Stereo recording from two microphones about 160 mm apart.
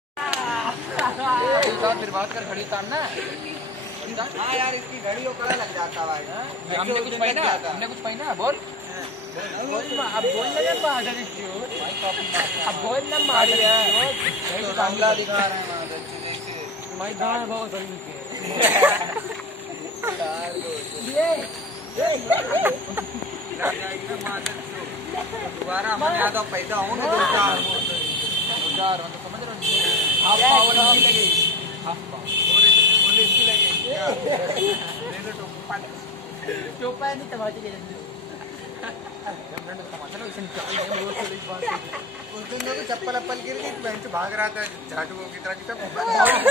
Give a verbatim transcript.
फिर बात कर खड़ी तान ना। हाँ यार इसकी घड़ी को कड़ा लग जाता भाई। हमने कुछ पहना हमने कुछ पहना बोल अब बोल लगे महादर अब बोल ना मारी है कांगला दिखा रहे हैं महादर भाई दाएं बहुत सही के ये दोबारा हम यादव पैदा होंगे दो चार दो चार तो समझ रहे हो हाफ पावर लगी हाफ पावर पुलिस की लगी ले लो टोपा टोपा नहीं तमाचे ले लो फ्रेंड तमाचा लो इसे निकाल दे रोज से एक बात उस दिन तो चप्पल अप्पल गिर गई बेंच भाग रहा था झाटुओं की तरह की सब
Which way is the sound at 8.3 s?
20° right (ahead or behind).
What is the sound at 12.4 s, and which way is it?
Speech, 15° right (ahead or behind).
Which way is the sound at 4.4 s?
40° right (ahead or behind).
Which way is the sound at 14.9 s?
25° right (ahead or behind).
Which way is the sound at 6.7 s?
30° right (ahead or behind).